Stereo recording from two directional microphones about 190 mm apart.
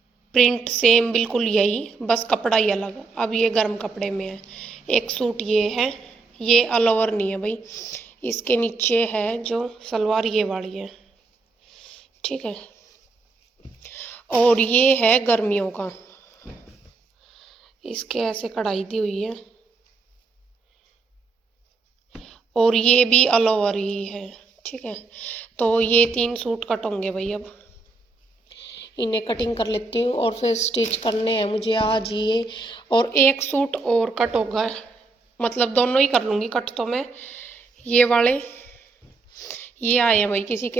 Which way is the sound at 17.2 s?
Centre (ahead or behind).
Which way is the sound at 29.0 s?
25° left (ahead or behind).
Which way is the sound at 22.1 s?
Centre (ahead or behind).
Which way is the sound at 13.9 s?
10° left (ahead or behind).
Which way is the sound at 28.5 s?
65° left (ahead or behind).